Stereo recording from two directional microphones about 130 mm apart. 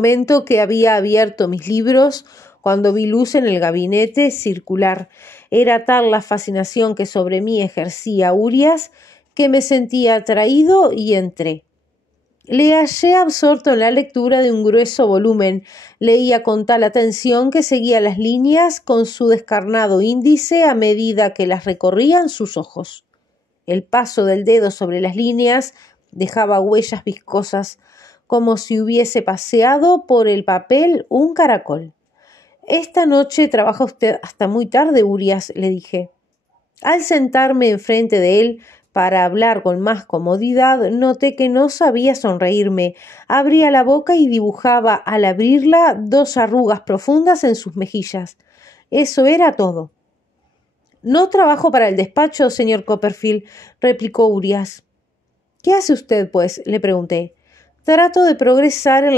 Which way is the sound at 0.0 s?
25° left (ahead or behind).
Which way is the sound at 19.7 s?
30° left (ahead or behind).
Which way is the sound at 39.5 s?
25° left (ahead or behind).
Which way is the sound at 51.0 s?
30° left (ahead or behind).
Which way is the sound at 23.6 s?
20° left (ahead or behind).